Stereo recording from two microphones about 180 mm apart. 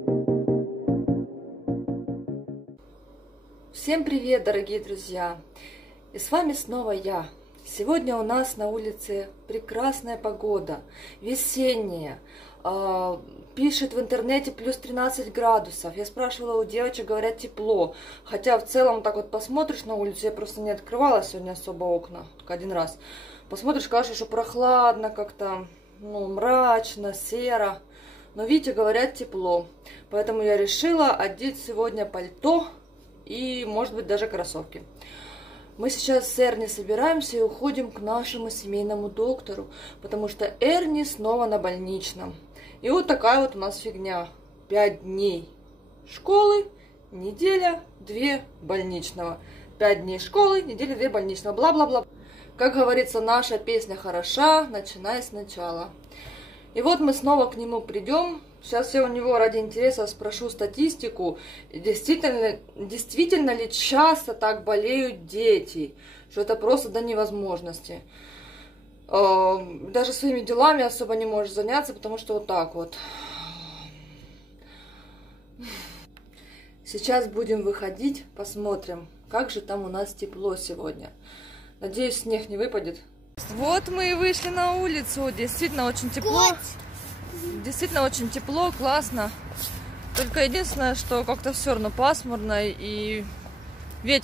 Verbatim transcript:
Всем привет, дорогие друзья! И с вами снова я. Сегодня у нас на улице прекрасная погода, весенняя. Пишет в интернете плюс тринадцать градусов. Я спрашивала у девочек, говорят тепло. Хотя в целом так вот посмотришь на улицу, я просто не открывала сегодня особо окна, только один раз. Посмотришь, кажется, что прохладно как-то, ну, мрачно, серо. Но видите, говорят тепло. Поэтому я решила одеть сегодня пальто и, может быть, даже кроссовки. Мы сейчас с Эрни собираемся и уходим к нашему семейному доктору, потому что Эрни снова на больничном. И вот такая вот у нас фигня. Пять дней школы, неделя, две больничного. Пять дней школы, неделя, две больничного. Бла-бла-бла. Как говорится, наша песня хороша, начиная сначала. И вот мы снова к нему придем. Сейчас я у него ради интереса спрошу статистику, действительно, действительно ли часто так болеют дети, что это просто до невозможности. Даже своими делами особо не можешь заняться, потому что вот так вот. Сейчас будем выходить, посмотрим, как же там у нас тепло сегодня. Надеюсь, снег не выпадет. Вот мы и вышли на улицу, действительно очень тепло. Действительно очень тепло, классно. Только единственное, что как-то все равно пасмурно и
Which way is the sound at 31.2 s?
Centre (ahead or behind).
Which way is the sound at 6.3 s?
Centre (ahead or behind).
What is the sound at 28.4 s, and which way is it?
Speech, centre (ahead or behind).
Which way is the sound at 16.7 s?
5° left (ahead or behind).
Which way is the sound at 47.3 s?
Centre (ahead or behind).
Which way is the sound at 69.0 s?
Centre (ahead or behind).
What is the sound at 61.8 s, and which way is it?
Speech, centre (ahead or behind).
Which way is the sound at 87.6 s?
Centre (ahead or behind).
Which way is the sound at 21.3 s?
Centre (ahead or behind).